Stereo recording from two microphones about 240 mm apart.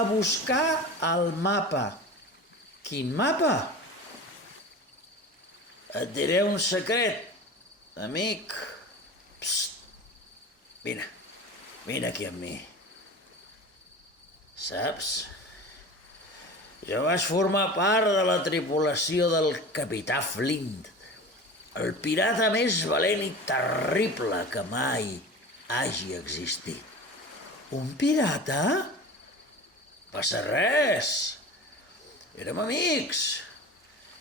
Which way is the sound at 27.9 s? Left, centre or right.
Left.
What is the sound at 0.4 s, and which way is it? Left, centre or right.
Speech, left.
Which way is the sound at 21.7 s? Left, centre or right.
Left.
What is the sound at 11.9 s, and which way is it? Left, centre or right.
Speech, left.